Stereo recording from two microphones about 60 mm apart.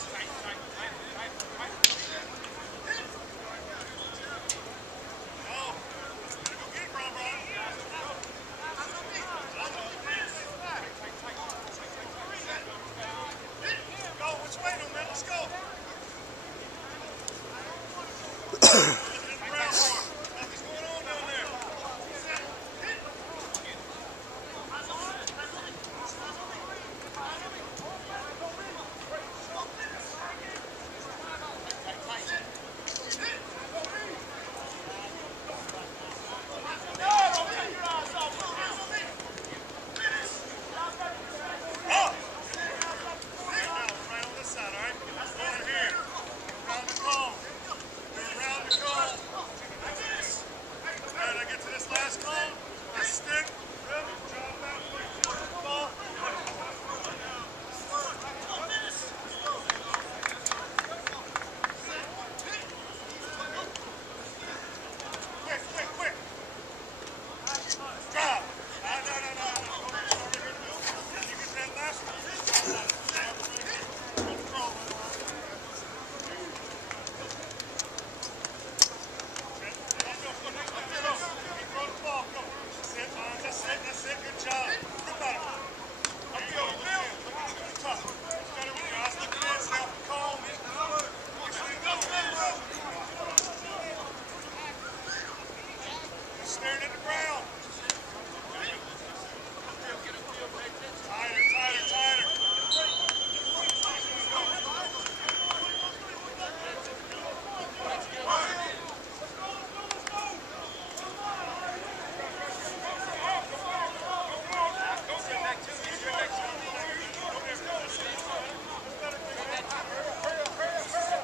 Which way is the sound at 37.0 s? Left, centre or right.
Centre.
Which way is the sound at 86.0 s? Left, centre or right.
Centre.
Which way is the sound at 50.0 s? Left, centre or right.
Right.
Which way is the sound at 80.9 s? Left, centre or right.
Centre.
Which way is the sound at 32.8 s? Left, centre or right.
Left.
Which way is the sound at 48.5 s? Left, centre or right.
Centre.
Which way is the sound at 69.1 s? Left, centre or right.
Right.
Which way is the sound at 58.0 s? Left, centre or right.
Right.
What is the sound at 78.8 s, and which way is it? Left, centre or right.
Tick-tock, left.